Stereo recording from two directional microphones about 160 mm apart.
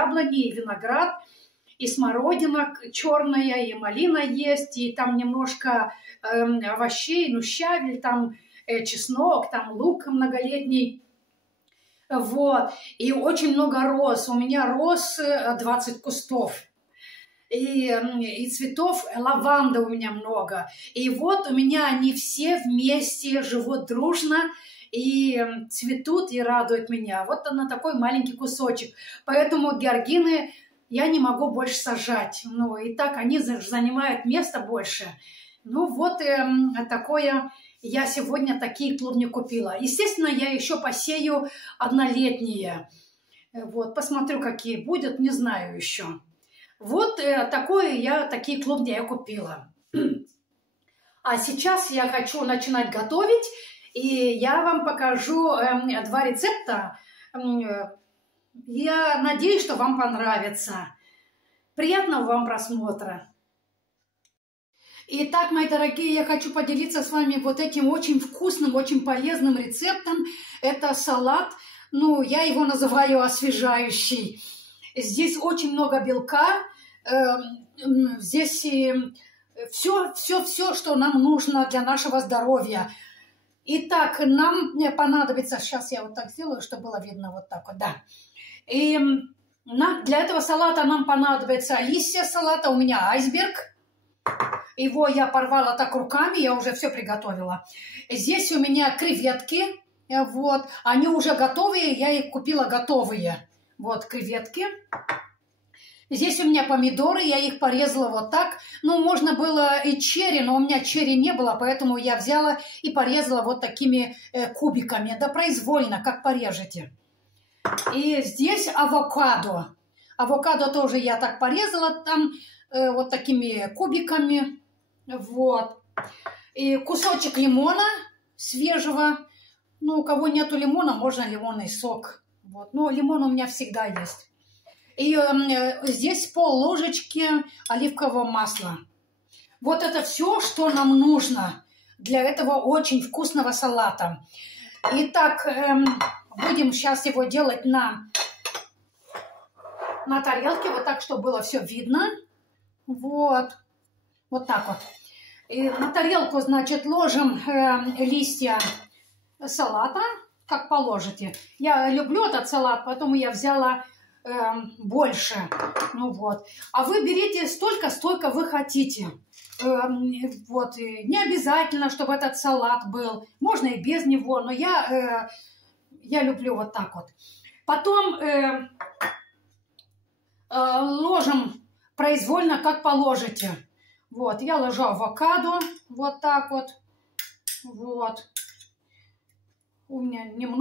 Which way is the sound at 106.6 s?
30° left (ahead or behind).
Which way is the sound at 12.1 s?
Centre (ahead or behind).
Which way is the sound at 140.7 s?
30° left (ahead or behind).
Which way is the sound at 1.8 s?
5° left (ahead or behind).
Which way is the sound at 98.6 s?
25° left (ahead or behind).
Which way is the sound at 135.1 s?
25° left (ahead or behind).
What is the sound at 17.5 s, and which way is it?
A woman's voice, 5° left (ahead or behind).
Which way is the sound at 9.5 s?
10° left (ahead or behind).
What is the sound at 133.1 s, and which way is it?
A woman's voice, 20° left (ahead or behind).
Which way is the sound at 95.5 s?
25° left (ahead or behind).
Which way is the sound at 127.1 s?
25° left (ahead or behind).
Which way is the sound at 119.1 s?
30° left (ahead or behind).